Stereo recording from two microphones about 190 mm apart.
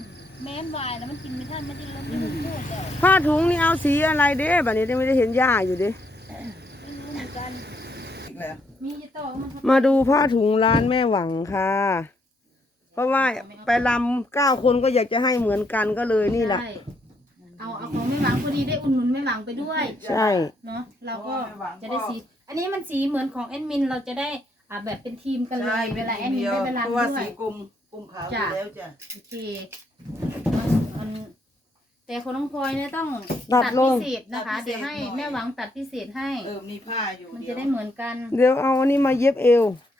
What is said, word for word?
แม่วายแล้วมันกินไม่ทันมันจะล้มไม่พูดแล้วผ้าถุงนี่เอาสีอะไรเด้แบบนี้ไม่ได้เห็นหญ้าอยู่เด้ไม่รู้เหมือนกันมีจะต่อมาดูผ้าถุงร้านแม่หวังค่ะเพราะว่าไปลำเก้าคนก็อยากจะให้เหมือนกันก็เลยนี่แหละเอาเอาของแม่หวังพอดีได้อุ่นหนุนแม่หวังไปด้วยใช่เนาะเราก็จะได้สีอันนี้มันสีเหมือนของแอดมินเราจะได้อ่าแบบเป็นทีมกันเลยเวลาแอดมินได้เวลาด้วยสีกลมกลมขาวอยู่แล้วจ้ะโอเคแต่คนน้องพลอยเนี่ยต้องตัดพิเศษนะคะเดี๋ยวให้แม่หวังตัดพิเศษให้เออมีผ้าอยู่มันจะได้เหมือนกันเดี๋ยวเอาอันนี้มาเย็บเอว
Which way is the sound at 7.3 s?
60° right (ahead or behind).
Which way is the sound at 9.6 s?
5° left (ahead or behind).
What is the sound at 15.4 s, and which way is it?
Speech, 10° left (ahead or behind).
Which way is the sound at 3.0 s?
10° left (ahead or behind).